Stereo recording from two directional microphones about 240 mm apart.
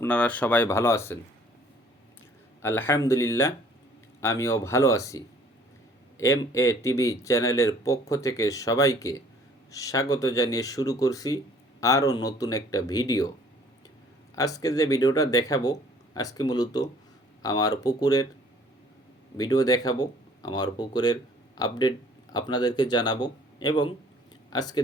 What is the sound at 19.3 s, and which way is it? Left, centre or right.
Speech, centre.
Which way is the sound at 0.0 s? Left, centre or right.
Centre.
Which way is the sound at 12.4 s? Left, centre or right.
Centre.